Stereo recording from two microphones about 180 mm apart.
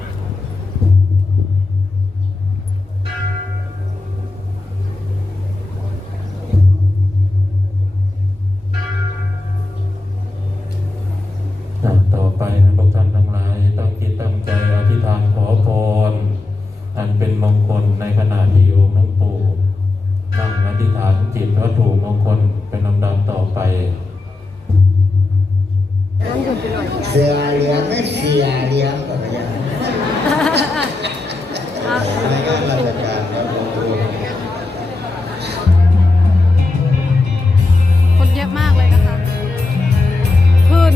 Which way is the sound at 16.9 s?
15° right (ahead or behind).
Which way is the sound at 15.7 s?
15° right (ahead or behind).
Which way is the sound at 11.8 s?
15° right (ahead or behind).